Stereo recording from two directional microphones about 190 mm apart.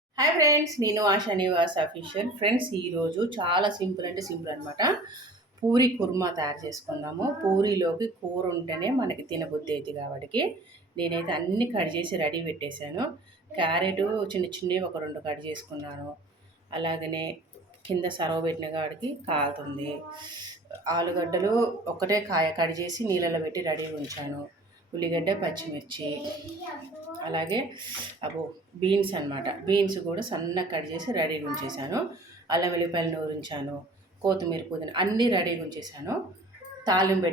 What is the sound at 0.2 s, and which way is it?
A woman's voice, 15° right (ahead or behind).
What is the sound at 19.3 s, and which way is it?
Speech, 25° right (ahead or behind).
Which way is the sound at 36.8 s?
20° right (ahead or behind).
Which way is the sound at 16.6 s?
30° right (ahead or behind).